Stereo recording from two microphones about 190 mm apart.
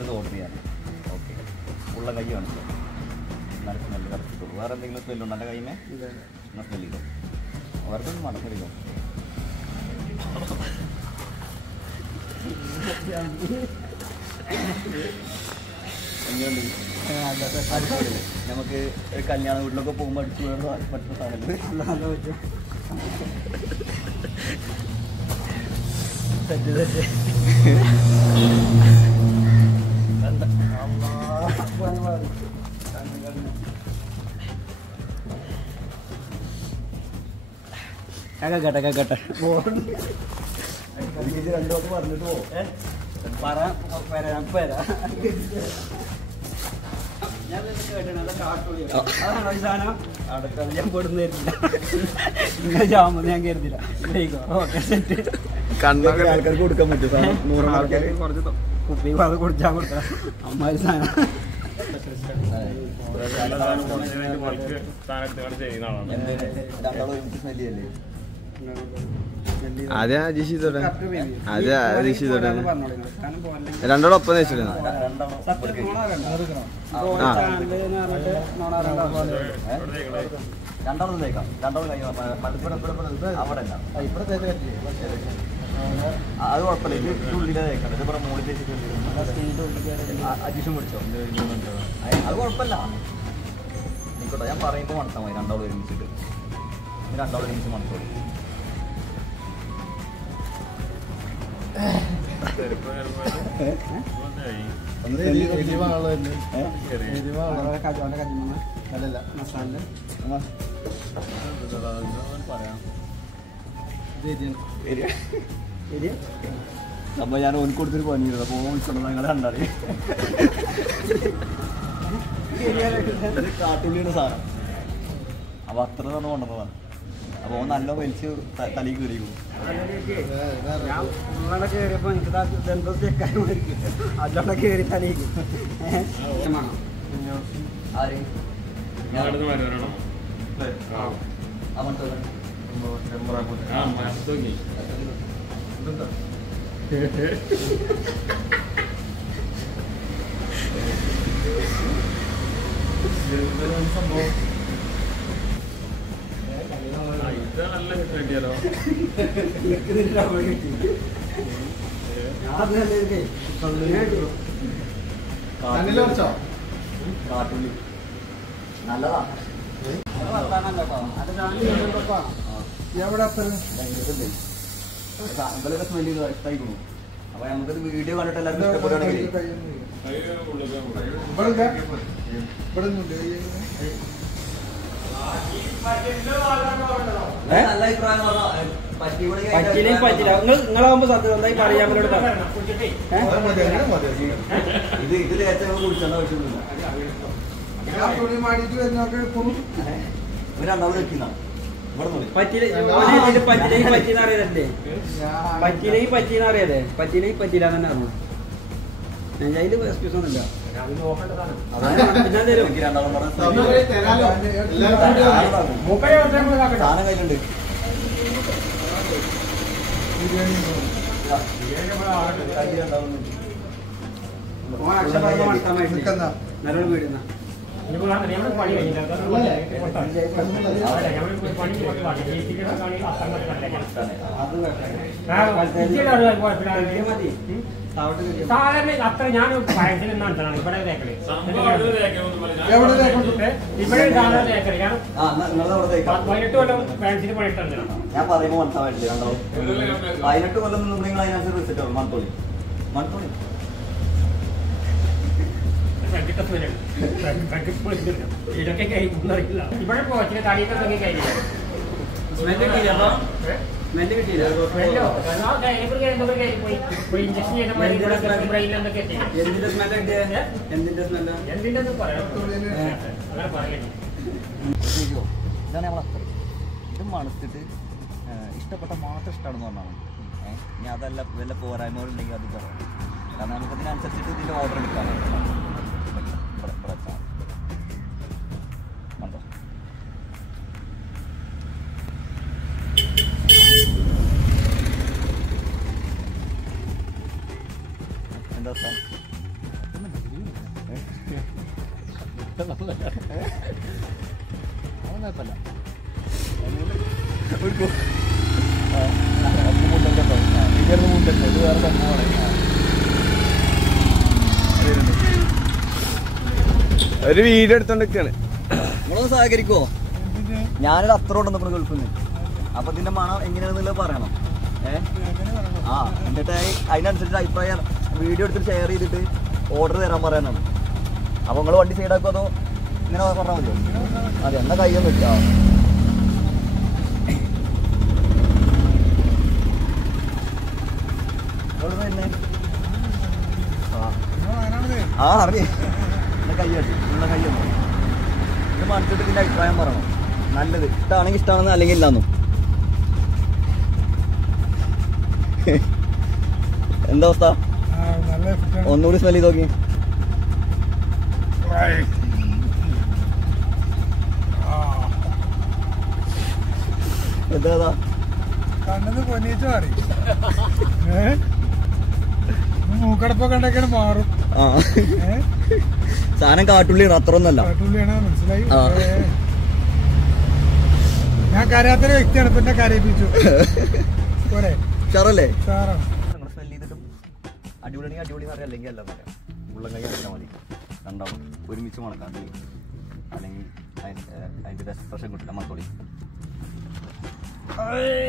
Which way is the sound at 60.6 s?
25° left (ahead or behind).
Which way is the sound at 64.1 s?
15° left (ahead or behind).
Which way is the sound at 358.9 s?
35° left (ahead or behind).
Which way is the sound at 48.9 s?
65° right (ahead or behind).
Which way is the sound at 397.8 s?
5° left (ahead or behind).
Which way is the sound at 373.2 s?
5° right (ahead or behind).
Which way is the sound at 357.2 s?
35° left (ahead or behind).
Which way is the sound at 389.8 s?
5° left (ahead or behind).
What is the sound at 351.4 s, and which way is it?
Speech, 40° left (ahead or behind).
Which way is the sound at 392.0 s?
Centre (ahead or behind).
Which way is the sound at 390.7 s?
5° left (ahead or behind).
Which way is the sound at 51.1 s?
5° right (ahead or behind).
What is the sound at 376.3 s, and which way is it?
Speech, 60° left (ahead or behind).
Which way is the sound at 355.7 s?
45° left (ahead or behind).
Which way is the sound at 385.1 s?
60° left (ahead or behind).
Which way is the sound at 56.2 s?
50° right (ahead or behind).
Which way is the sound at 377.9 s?
5° right (ahead or behind).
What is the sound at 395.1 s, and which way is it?
Speech, centre (ahead or behind).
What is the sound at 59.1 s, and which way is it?
Speech, 5° right (ahead or behind).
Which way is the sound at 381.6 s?
5° right (ahead or behind).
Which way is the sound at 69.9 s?
Centre (ahead or behind).